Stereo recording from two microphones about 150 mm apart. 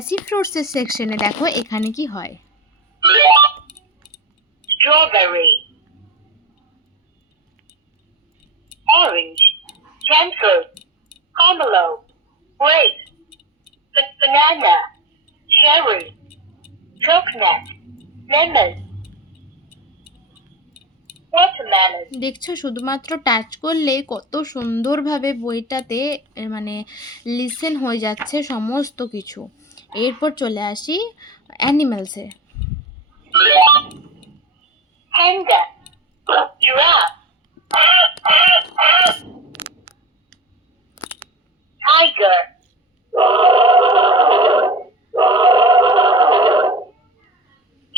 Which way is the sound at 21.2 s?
30° right (ahead or behind).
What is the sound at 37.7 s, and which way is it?
Chicken, 40° right (ahead or behind).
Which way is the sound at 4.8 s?
35° right (ahead or behind).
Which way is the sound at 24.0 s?
25° left (ahead or behind).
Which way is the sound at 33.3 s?
25° right (ahead or behind).